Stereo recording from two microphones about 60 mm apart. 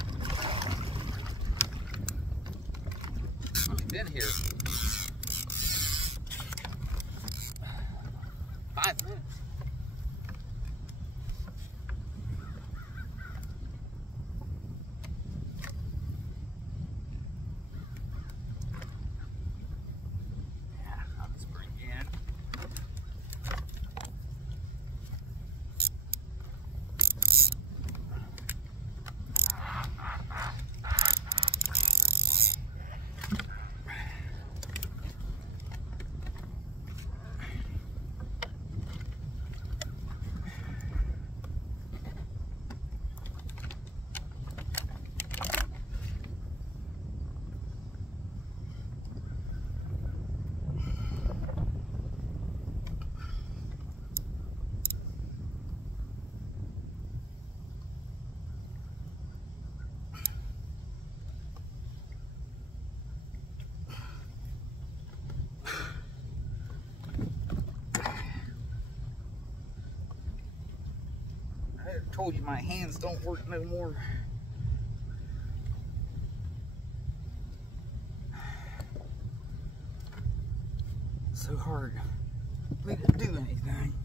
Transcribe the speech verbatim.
I've been here five minutes. I told you my hands don't work no more. So hard for me to do anything.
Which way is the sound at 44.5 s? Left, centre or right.
Left.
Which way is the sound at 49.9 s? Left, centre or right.
Centre.